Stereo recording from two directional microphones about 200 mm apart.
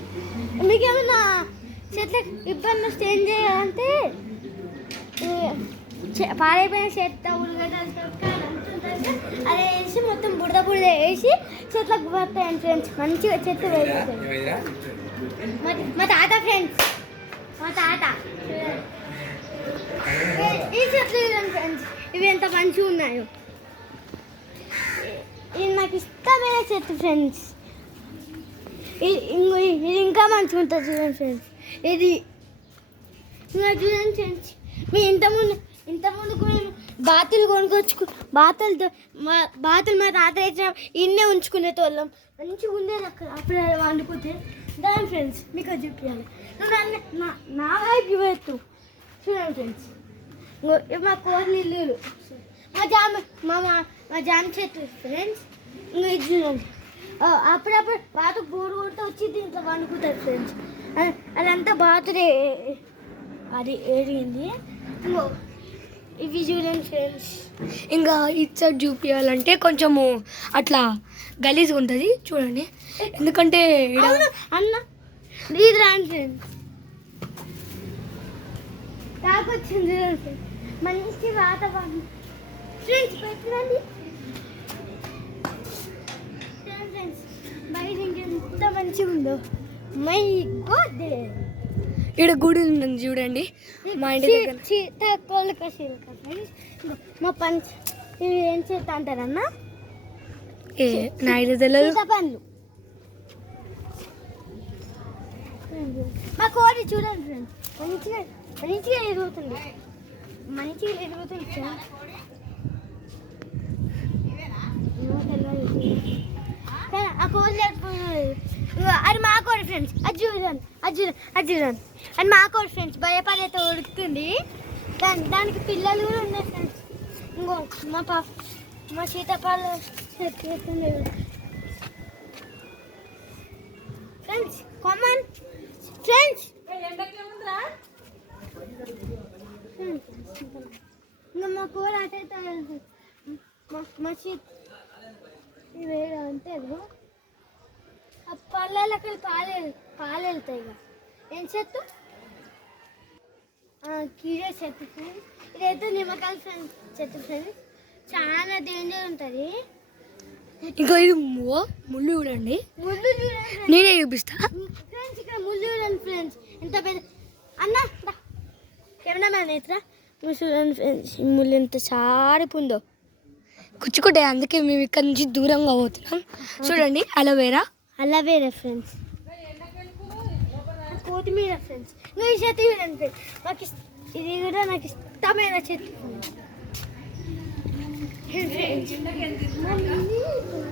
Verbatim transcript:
మీకేమన్నా చెట్లకు ఇబ్బంది వస్తే ఏం చేయాలంటే పాడైపోయిన చెత్త ఉల్లిగడ్డలు అదే వేసి మొత్తం బుడద బుడద వేసి చెట్లకు పడతాయి ఫ్రెండ్స్. మంచిగా చెత్త వేస్తాయి. మా తాత ఫ్రెండ్స్ మా తాత ఈ చెట్లు ఫ్రెండ్స్ ఇవి ఎంత మంచిగా ఉన్నాయో. ఇది నాకు ఇష్టమైన చెట్టు ఫ్రెండ్స్. ఇది ఇంకా మంచిగా ఉంటుంది చూడండి ఫ్రెండ్స్. ఇది ఇంకా చూడండి ఫ్రెండ్స్. మీ ఇంతకుముందు ఇంతకుముందుకు మేము బాతులు కొనుక్కొచ్చుకు బాతులతో మా బాతులు మా తాత ఇచ్చిన ఇన్నే ఉంచుకునేటోళ్ళం. మంచిగా ఉండేది అక్కడ. అప్పుడు వండుకుంటే దాని ఫ్రెండ్స్ మీకు చూపించాలి. నా నా వైపు ఇవ్వచ్చు చూడండి ఫ్రెండ్స్. మా కోర్లు ఇల్లు మా జామ మా మా జామ చెట్టు ఫ్రెండ్స్. ఇంకా ఇది చూడండి. అప్పుడప్పుడు బాతు బోరు కొడితే వచ్చి దీంట్లో వండుకుంటారు ఫ్రెండ్స్. అదంతా బాతుడే అది ఏరింది. ఇంకో ఇవి చూడండి ఫ్రెండ్స్. ఇంకా ఇటు సైడ్ చూపించాలంటే కొంచెము అట్లా గలీజ్గా ఉంటుంది చూడండి. ఎందుకంటే అన్న ఇది రాని ఫ్రెండ్స్ తాకొచ్చింది చూడండి ఫ్రెండ్స్. మంచి వాతావరణం ఫ్రెండ్స్. పెట్టండి ఫ్రెండ్స్. బయట ఇంకెంత మంచిగా ఉందో. మై గాడ్ ఇక్కడ గుడి ఉంది చూడండి. మా ఇంటి దగ్గర మా పంచ ఇవి ఏం చేస్తా అంటారన్నా ఏ నాయుడు తెలియదు పండ్లు. మా కోడి చూడండి ఫ్రెండ్స్. మంచిగా మంచిగా ఎదుగుతుంది. మంచిగా ఎదుగుతుంది ఫ్రెండ్స్. ఆ కోడి అది మా కోడి ఫ్రెండ్స్. అది చూడండి అది చూడండి అది చూడండి అది మా కోడి ఫ్రెండ్స్. భయపడైతే ఉడుకుతుంది. దాని దానికి పిల్లలు కూడా ఉన్నాయి ఫ్రెండ్స్. ఇంకో మా పా మా సీతాఫలం చేస్తుంది ఫ్రెండ్స్. Common friends. ఇంకా మా కోడి అటైతే మా సీత ఇవి అంటే ఆ పళ్ళకి పాలు పాలు వెళ్తాయి. ఇక ఏం చెట్టు కీరే చెట్టు ఫ్రెండ్స్. ఇదైతే నిమ్మకాయల ఫ్రెండ్స్ చెట్టు ఫ్రెండ్స్. చాలా డేంజర్ ఉంటుంది. ఇంకా ఇది ముళ్ళు చూడండి. ముళ్ళు చూడండి నేనే చూపిస్తా ఫ్రెండ్స్. ఇక్కడ ముళ్ళు చూడండి ఫ్రెండ్స్. ఎంత పెద్ద అన్న కెమెరామ్యాన్ అయితే చూడండి ఫ్రెండ్స్. ఈ ముళ్ళు ఎంత సారిపోందో కుచ్చుకుంటే. అందుకే మేము ఇక్కడ నుంచి దూరంగా పోతున్నాం. చూడండి అలోవేరా అలోవేరా ఫ్రెండ్స్. కొత్తిమీర ఫ్రెండ్స్. ఇంకా ఈ చెట్టు చూడండి ఫ్రెండ్స్. మాకు ఇది కూడా నాకు ఇష్టమైన చెట్టు ఫ్రెండ్స్.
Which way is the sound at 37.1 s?
45° left (ahead or behind).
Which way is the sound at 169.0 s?
55° left (ahead or behind).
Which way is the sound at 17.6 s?
15° right (ahead or behind).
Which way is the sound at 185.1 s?
45° right (ahead or behind).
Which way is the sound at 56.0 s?
30° right (ahead or behind).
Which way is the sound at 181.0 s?
40° right (ahead or behind).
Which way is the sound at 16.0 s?
40° left (ahead or behind).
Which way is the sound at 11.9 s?
5° right (ahead or behind).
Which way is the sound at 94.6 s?
45° left (ahead or behind).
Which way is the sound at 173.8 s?
10° left (ahead or behind).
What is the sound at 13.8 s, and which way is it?
A woman's voice, 50° left (ahead or behind).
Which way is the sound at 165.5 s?
50° left (ahead or behind).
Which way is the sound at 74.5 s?
30° left (ahead or behind).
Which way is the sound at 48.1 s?
20° left (ahead or behind).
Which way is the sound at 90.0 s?
30° left (ahead or behind).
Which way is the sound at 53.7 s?
35° right (ahead or behind).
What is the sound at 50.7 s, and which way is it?
Speech, 55° left (ahead or behind).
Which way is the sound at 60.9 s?
50° left (ahead or behind).